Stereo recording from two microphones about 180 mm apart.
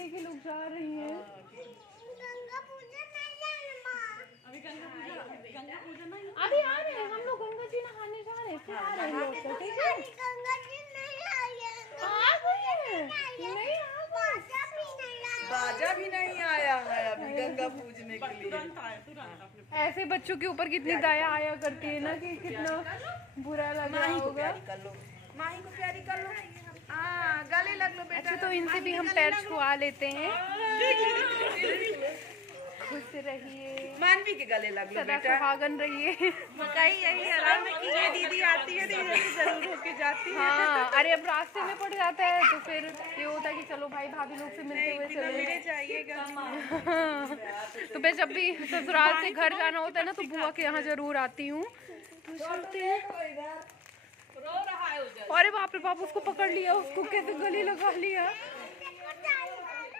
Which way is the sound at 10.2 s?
5° right (ahead or behind).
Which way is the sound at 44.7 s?
10° right (ahead or behind).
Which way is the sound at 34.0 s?
70° right (ahead or behind).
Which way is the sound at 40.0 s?
Centre (ahead or behind).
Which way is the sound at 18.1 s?
10° left (ahead or behind).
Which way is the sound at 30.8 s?
65° right (ahead or behind).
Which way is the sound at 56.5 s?
35° left (ahead or behind).